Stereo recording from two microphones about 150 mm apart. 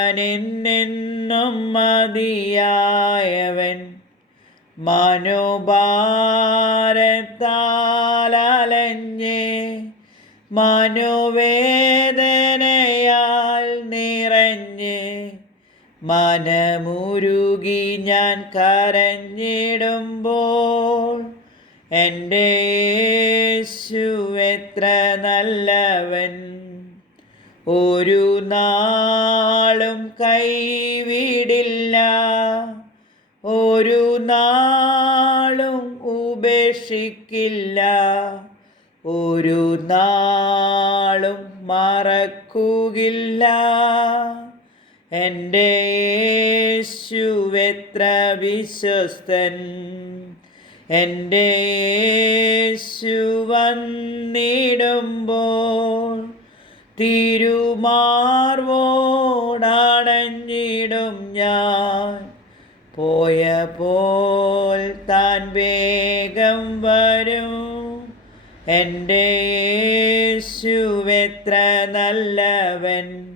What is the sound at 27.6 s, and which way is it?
Mantra, 35° left (ahead or behind).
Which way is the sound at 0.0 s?
35° left (ahead or behind).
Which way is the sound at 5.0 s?
30° left (ahead or behind).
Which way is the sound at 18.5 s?
35° left (ahead or behind).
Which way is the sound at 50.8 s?
35° left (ahead or behind).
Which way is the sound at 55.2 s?
35° left (ahead or behind).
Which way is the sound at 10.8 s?
30° left (ahead or behind).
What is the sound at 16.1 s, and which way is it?
Mantra, 30° left (ahead or behind).